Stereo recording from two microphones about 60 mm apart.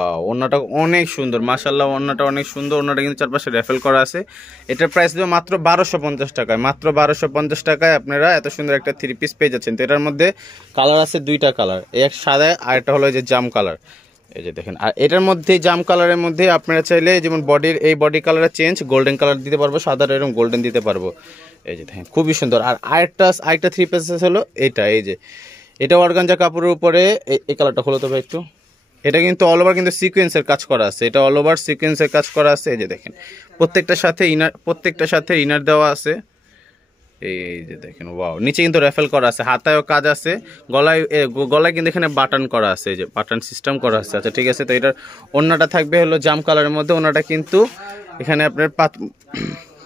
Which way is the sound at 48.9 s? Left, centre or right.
Right.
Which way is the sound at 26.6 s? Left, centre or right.
Right.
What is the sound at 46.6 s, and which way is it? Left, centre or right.
A man's voice, right.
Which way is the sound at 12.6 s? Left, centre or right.
Right.